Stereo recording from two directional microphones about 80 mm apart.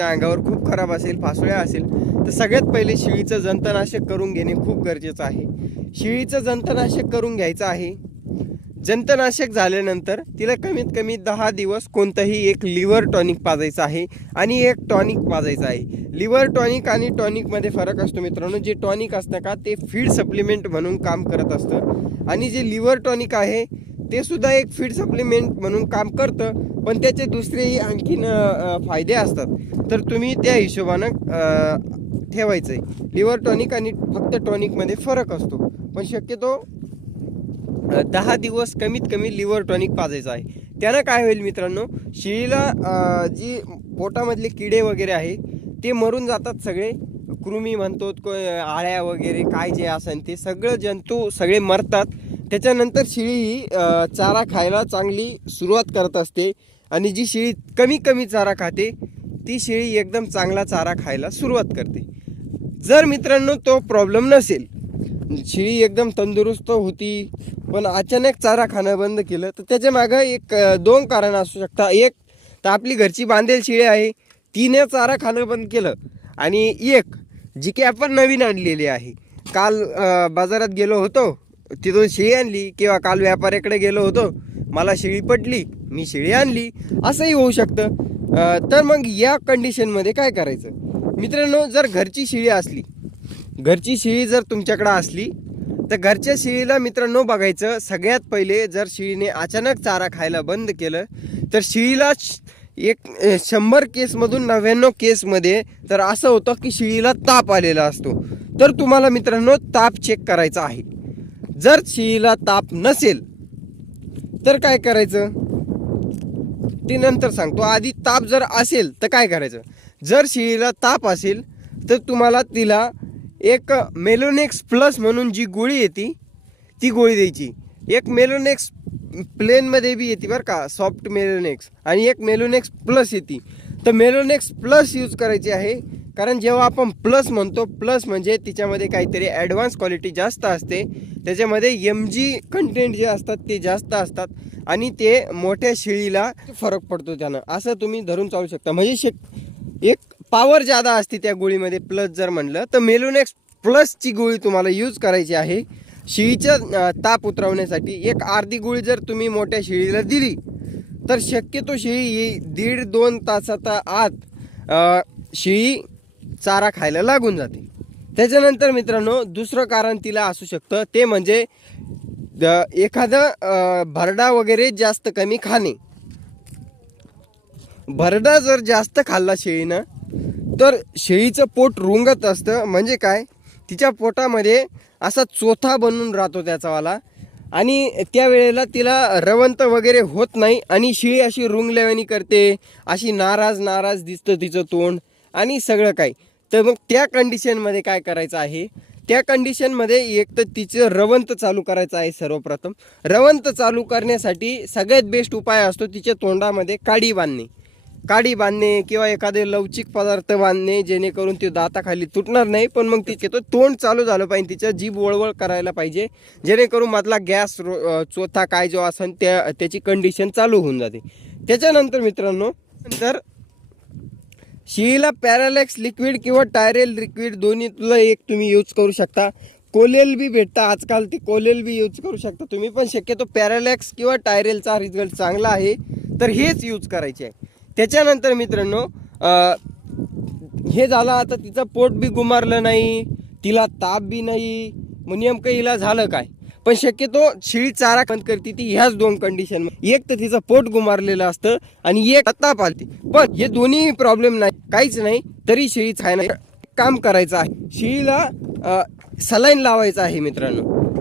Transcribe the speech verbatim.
अंगावर खूप खराब असेल, फासोळ्या असेल तर सगळ्यात पहिले शिळीचं जंतनाशक करून घेणे खूप गरजेचं आहे. शिळीचं जंतनाशक करून घ्यायचं आहे. जंतनाशक झाल्यानंतर तिला कमीत कमी दहा दिवस कोणतंही एक लिव्हर टॉनिक पाजायचं आहे आणि एक टॉनिक पाजायचं आहे. लिव्हर टॉनिक आणि टॉनिकमध्ये फरक असतो मित्रांनो. जे टॉनिक असतं का ते फीड सप्लिमेंट म्हणून काम करत असतं आणि जे लिव्हर टॉनिक आहे ते सुद्धा एक फीड सप्लिमेंट म्हणून काम करतं, पण त्याचे दुसरेही आणखीन फायदे असतात. तर तुम्ही त्या हिशोबानं ठेवायचं आहे. लिव्हर टॉनिक आणि फक्त टॉनिकमध्ये फरक असतो, पण शक्यतो दहा दिवस कमीत कमी लिव्हर टॉनिक पाजायचं आहे. त्यानं काय होईल मित्रांनो, शेळीला जी पोटामधले किडे वगैरे आहे ते मरून जातात. सगळे कृमी म्हणतो, आळ्या वगैरे काय जे असेल ते सगळं जंतू सगळे मरतात. त्याच्यानंतर शेळी ही चारा खायला चांगली सुरुवात करत असते आणि जी शेळी कमी कमी चारा खाते ती शेळी एकदम चांगला चारा खायला सुरुवात करते. जर मित्रांनो तो प्रॉब्लेम नसेल, शेळी एकदम तंदुरुस्त होती पण अचानक चारा खाणं बंद केलं, तर त्याच्या मागं एक दोन कारण असू शकतात. एक तर आपली घरची बांधेल शेळी आहे, तिने चारा खाणं बंद केलं, आणि एक जी की आपण नवीन आणलेली आहे. काल बाजारात गेलो होतो, तिथून शेळी आणली, किंवा काल व्यापाऱ्याकडे गेलो होतो, मला शेळी पटली, मी शेळी आणली, असंही होऊ शकतं. तर मग या कंडिशनमध्ये काय करायचं मित्रांनो, जर घरची शेळी असली, घरची शेळी जर तुमच्याकडं असली तर घरच्या शेळीला मित्रांनो बघायचं. सगळ्यात पहिले जर शेळीने अचानक चारा खायला बंद केलं तर शेळीला एक शंभर केसमधून नव्याण्णव केसमध्ये तर असं होतं की शेळीला ताप आलेला असतो. तर तुम्हाला मित्रांनो ताप चेक करायचा आहे. जर शेळीला ताप नसेल तर काय करायचं ते नंतर सांगतो. आधी ताप जर असेल तर काय करायचं. जर शेळीला ताप असेल तर तुम्हाला तिला एक मेलोनेक्स प्लस म्हणून जी गोळी येते ती गोळी द्यायची. एक मेलोनेक्स प्लेनमध्ये बी येते बरं का, सॉफ्ट मेलोनेक्स, आणि एक मेलोनेक्स प्लस येते. तर मेलोनेक्स प्लस यूज करायची आहे, कारण जेव्हा आपण प्लस म्हणतो, प्लस म्हणजे तिच्यामध्ये काहीतरी ॲडव्हान्स क्वालिटी जास्त असते. त्याच्यामध्ये एम जी कंटेंट जे असतात ते जास्त असतात आणि ते मोठ्या शेळीला फरक पडतो त्यानं, असं तुम्ही धरून चालू शकता. म्हणजे शे एक पॉवर जादा असते त्या गोळीमध्ये. प्लस जर म्हणलं तर मेलोनेक्स प्लसची गोळी तुम्हाला यूज करायची आहे शेळीचा ताप उतरवण्यासाठी. एक अर्धी गोळी जर तुम्ही मोठ्या शेळीला दिली तर शक्यतो शेळी दीड दोन तासाच्या आत शेळी चारा खायला लागून जाते. त्याच्यानंतर मित्रांनो दुसरं कारण तिला असू शकतं, ते म्हणजे एखादा भरडा वगैरे जास्त कमी खाणे. भरडा जर जास्त खाल्ला शेळीनं तर शेळीचं पोट रुंगत असतं. म्हणजे काय, तिच्या पोटामध्ये असा चोथा बनून राहतो त्याचावाला, आणि त्यावेळेला तिला रवंत वगैरे होत नाही आणि शेळी अशी रुंगल्यावानी करते, अशी नाराज नाराज दिसतं तिचं तोंड आणि सगळं काही. तर मग त्या कंडिशनमध्ये काय करायचं आहे, त्या कंडिशनमध्ये एक तर तिचं रवंत चालू करायचं आहे. सर्वप्रथम रवंत चालू करण्यासाठी सगळ्यात बेस्ट उपाय असतो तिच्या तोंडामध्ये काडी बांधणे. काडी बांधणे किंवा एखादे लवचिक पदार्थ बांधणे, जेणेकरून ती दाताखाली तुटणार नाही. पण मग तिचे तो तोंड चालू झालं पाहिजे, तिचं जीभ वळवळ करायला पाहिजे, जेणेकरून मधला गॅस चोथा काय जो असेल त्या त्याची कंडिशन चालू होऊन जाते. त्याच्यानंतर मित्रांनो नंतर शेळीला पॅरालॅक्स लिक्विड किंवा टायरेल लिक्विड दोन्हीतलं एक तुम्ही यूज करू शकता. कोलेल बी भेटतं आजकाल, ती कोलेल बी यूज करू शकता तुम्ही, पण शक्यतो पॅरालॅक्स किंवा टायरेलचा रिझल्ट चांगला आहे तर हेच यूज करायचे आहे. त्याच्यानंतर मित्रांनो हे झालं, आता तिचं पोट बी गुमारलं नाही, तिला ताप बी नाही, मग नेमकं हिला झालं काय. पण शक्यतो शेळी चारा बंद करते ती ह्याच दोन कंडिशन. एक तर तिचं पोट गुमारलेलं असतं आणि एक ताप आलती. पण हे दोन्ही प्रॉब्लेम नाही, काहीच नाही, तरी शेळी खायला काम करायचं आहे. शेळीला सलाईन लावायचं आहे मित्रांनो.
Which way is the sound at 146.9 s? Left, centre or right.
Left.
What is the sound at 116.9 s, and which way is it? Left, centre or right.
Speech, left.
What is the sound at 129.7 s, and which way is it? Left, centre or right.
Speech, left.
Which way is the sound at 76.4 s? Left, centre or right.
Left.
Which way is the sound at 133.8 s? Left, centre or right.
Left.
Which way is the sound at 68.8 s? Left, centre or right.
Left.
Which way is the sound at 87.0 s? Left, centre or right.
Left.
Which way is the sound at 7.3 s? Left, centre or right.
Left.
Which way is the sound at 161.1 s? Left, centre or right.
Left.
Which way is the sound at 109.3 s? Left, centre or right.
Left.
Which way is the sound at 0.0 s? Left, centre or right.
Left.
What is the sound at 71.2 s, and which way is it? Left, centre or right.
Speech, left.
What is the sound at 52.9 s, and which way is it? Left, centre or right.
Speech, left.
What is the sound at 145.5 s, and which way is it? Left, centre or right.
Speech, left.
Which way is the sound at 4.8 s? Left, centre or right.
Left.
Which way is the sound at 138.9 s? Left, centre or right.
Left.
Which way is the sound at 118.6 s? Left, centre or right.
Left.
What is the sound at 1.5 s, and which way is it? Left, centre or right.
Speech, left.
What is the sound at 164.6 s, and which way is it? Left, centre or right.
Speech, left.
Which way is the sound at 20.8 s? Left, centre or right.
Left.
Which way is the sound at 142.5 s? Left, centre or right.
Left.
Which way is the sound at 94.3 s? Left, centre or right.
Left.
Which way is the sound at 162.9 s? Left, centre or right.
Left.